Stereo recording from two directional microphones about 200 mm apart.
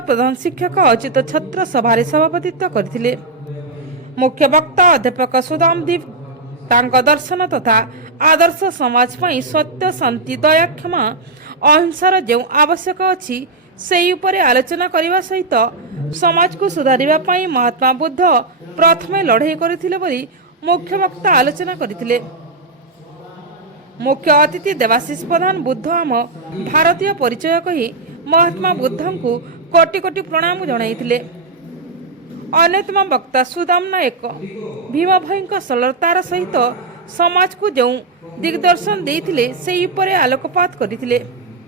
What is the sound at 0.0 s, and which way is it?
A woman's voice, 45° right (ahead or behind).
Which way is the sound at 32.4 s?
45° right (ahead or behind).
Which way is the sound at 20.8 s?
45° right (ahead or behind).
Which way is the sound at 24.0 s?
45° right (ahead or behind).